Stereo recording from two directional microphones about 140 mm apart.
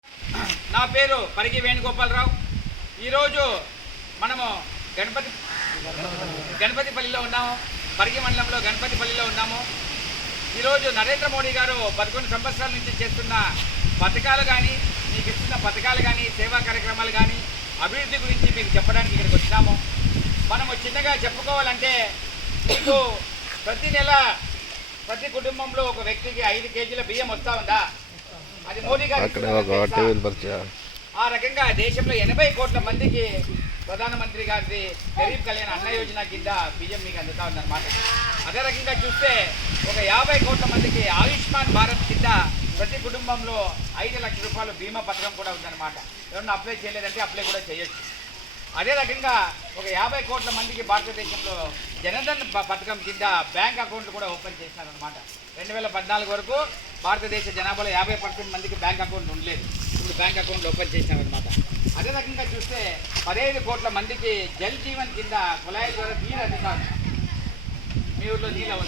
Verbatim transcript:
నా పేరు పరిగి వేణుగోపాలరావు. ఈరోజు మనము గణపతి గణపతిపల్లిలో ఉన్నాము. పరిగి మండలంలో గణపతిపల్లిలో ఉన్నాము. ఈరోజు నరేంద్ర మోడీ గారు పదకొండు సంవత్సరాల నుంచి చేస్తున్న పథకాలు కానీ, మీకు ఇస్తున్న పథకాలు కానీ, సేవా కార్యక్రమాలు కానీ, అభివృద్ధి గురించి మీకు చెప్పడానికి ఇక్కడికి వచ్చినాము. మనము చిన్నగా చెప్పుకోవాలంటే, మీకు ప్రతి నెల ప్రతి కుటుంబంలో ఒక వ్యక్తికి ఐదు కేజీల బియ్యం వస్తూ ఉందా? అది మోడీ గారు. ఆ రకంగా దేశంలో ఎనభై కోట్ల మందికి ప్రధానమంత్రి గారిది గరీబ్ కళ్యాణ్ అన్న యోజన కింద బియ్యం మీకు అందుతా ఉందన్నమాట. అదే రకంగా చూస్తే ఒక యాభై కోట్ల మందికి ఆయుష్మాన్ భారత్ కింద ప్రతి కుటుంబంలో ఐదు లక్షల రూపాయలు బీమా పథకం కూడా ఉందన్నమాట. ఎవరన్నా అప్లై చేయలేదంటే అప్లై కూడా చేయొచ్చు. అదే రకంగా ఒక యాభై కోట్ల మందికి భారతదేశంలో జనధన్ పథకం కింద బ్యాంక్ అకౌంట్లు కూడా ఓపెన్ చేశారనమాట. రెండు వేల పద్నాలుగు వరకు భారతదేశ జనాభాలో యాభై పర్సెంట్ మందికి బ్యాంక్ అకౌంట్ ఉండలేదు. ఇప్పుడు బ్యాంక్ అకౌంట్లు ఓపెన్ చేశారనమాట. అదే రకంగా చూస్తే పదహైదు కోట్ల మందికి జల్ జీవన్ కింద కుళాయి ద్వారా నీరు అందుతారు. మీ ఊళ్ళో నీళ్ళు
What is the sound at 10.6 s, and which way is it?
Speech, centre (ahead or behind).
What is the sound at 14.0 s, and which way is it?
Speech, 5° left (ahead or behind).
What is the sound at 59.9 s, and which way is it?
Speech, 70° left (ahead or behind).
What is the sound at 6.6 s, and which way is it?
Speech, 5° left (ahead or behind).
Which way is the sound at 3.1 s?
Centre (ahead or behind).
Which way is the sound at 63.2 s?
10° left (ahead or behind).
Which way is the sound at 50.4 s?
50° left (ahead or behind).